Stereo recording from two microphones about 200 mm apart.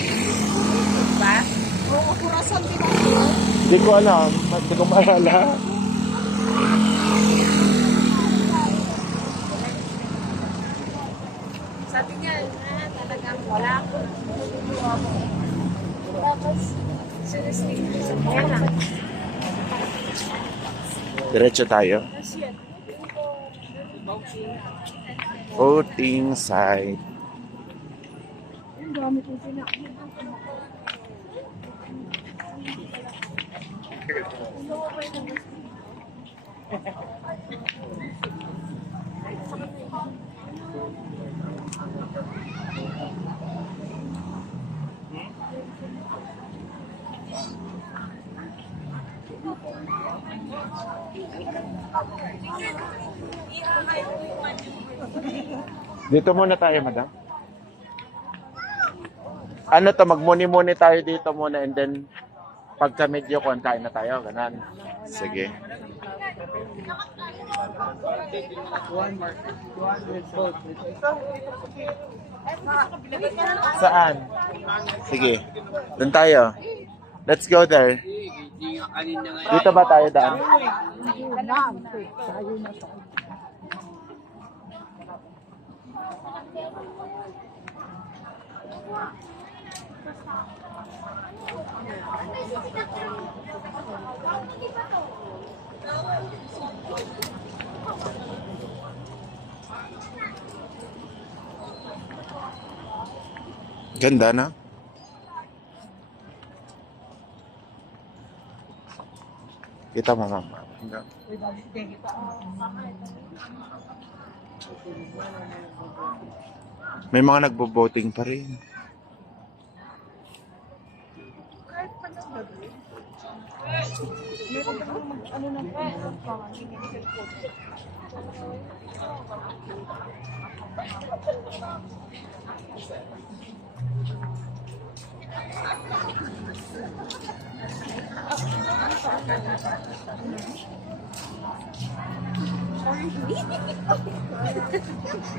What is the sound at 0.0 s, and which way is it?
Vehicle, 50° left (ahead or behind).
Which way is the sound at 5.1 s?
40° left (ahead or behind).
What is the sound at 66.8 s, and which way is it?
Speech, 15° right (ahead or behind).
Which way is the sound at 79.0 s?
10° right (ahead or behind).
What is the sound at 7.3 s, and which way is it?
Vehicle, 50° right (ahead or behind).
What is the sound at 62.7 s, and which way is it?
A man's voice, 5° right (ahead or behind).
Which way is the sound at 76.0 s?
10° left (ahead or behind).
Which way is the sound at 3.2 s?
30° left (ahead or behind).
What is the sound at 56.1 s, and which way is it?
Speech, 45° left (ahead or behind).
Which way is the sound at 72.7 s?
50° right (ahead or behind).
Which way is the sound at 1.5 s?
55° right (ahead or behind).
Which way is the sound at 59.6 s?
10° left (ahead or behind).